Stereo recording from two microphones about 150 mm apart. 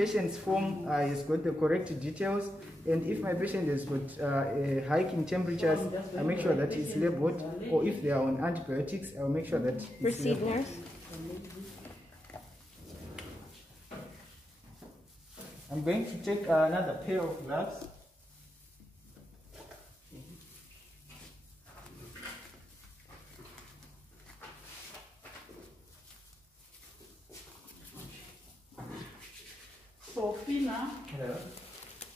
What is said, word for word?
Patient's form uh, has got the correct details, and if my patient has got uh, a hike in temperatures, I make sure that it's labeled, or if they are on antibiotics, I'll make sure that it's Proceed, labeled. Nurse. I'm going to take uh, another pair of gloves. Sophina. Hello.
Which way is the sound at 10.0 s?
45° left (ahead or behind).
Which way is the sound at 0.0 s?
5° right (ahead or behind).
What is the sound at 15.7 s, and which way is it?
Speech, 5° right (ahead or behind).